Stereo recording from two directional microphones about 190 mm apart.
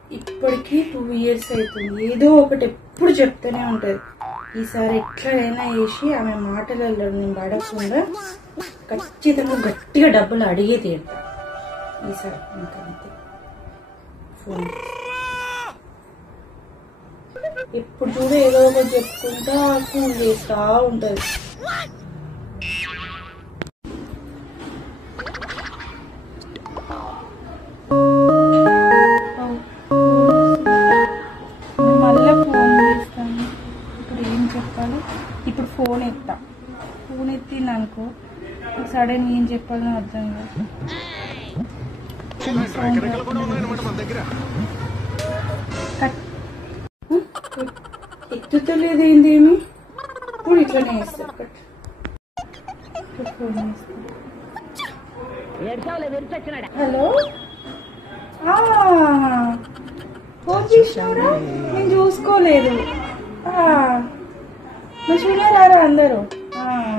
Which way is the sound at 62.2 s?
20° left (ahead or behind).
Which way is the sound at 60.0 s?
Centre (ahead or behind).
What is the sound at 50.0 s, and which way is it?
Gargling, centre (ahead or behind).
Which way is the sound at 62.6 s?
Centre (ahead or behind).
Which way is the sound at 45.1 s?
Centre (ahead or behind).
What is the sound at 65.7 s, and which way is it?
Speech, 20° left (ahead or behind).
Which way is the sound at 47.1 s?
Centre (ahead or behind).